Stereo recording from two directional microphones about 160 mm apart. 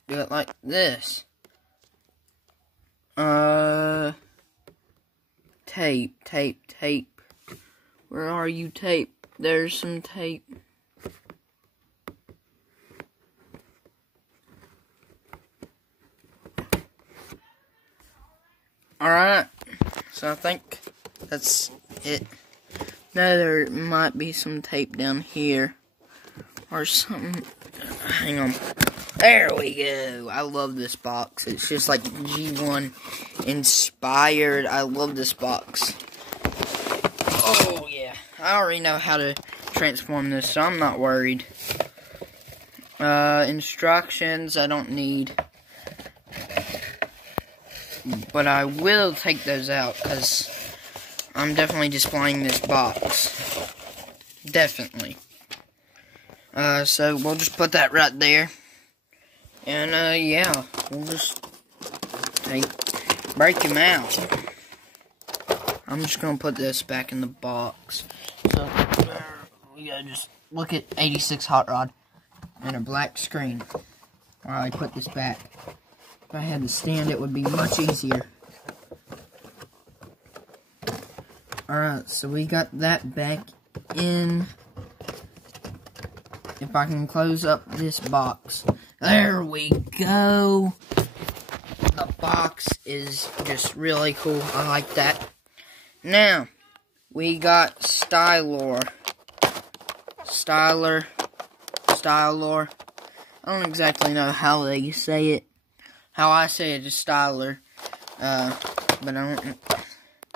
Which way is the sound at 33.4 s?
Centre (ahead or behind).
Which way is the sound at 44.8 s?
30° right (ahead or behind).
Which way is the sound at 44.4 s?
40° right (ahead or behind).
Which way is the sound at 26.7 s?
5° right (ahead or behind).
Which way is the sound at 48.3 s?
5° right (ahead or behind).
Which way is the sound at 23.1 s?
15° right (ahead or behind).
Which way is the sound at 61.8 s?
25° right (ahead or behind).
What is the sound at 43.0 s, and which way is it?
Speech, 10° right (ahead or behind).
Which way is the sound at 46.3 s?
65° right (ahead or behind).